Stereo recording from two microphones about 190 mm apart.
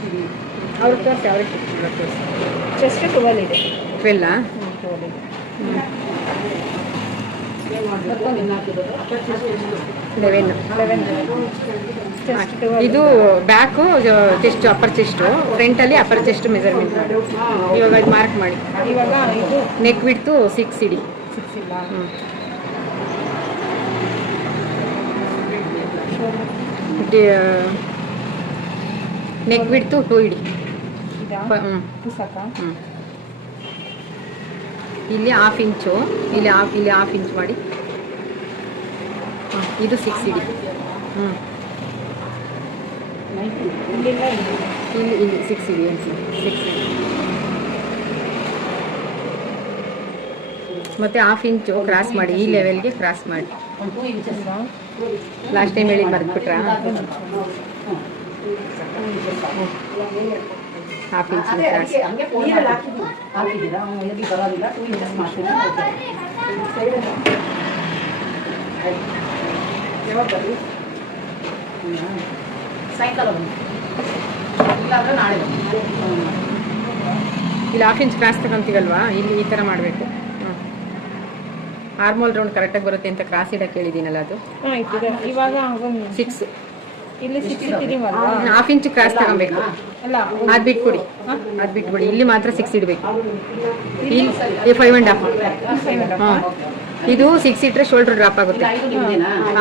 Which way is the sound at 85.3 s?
30° left (ahead or behind).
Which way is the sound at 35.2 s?
65° right (ahead or behind).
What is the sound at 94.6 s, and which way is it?
A woman's voice, 70° right (ahead or behind).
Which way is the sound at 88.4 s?
55° right (ahead or behind).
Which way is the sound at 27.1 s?
65° right (ahead or behind).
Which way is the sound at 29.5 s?
70° right (ahead or behind).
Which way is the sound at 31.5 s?
70° right (ahead or behind).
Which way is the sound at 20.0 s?
65° right (ahead or behind).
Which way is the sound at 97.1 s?
65° right (ahead or behind).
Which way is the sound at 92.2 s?
65° right (ahead or behind).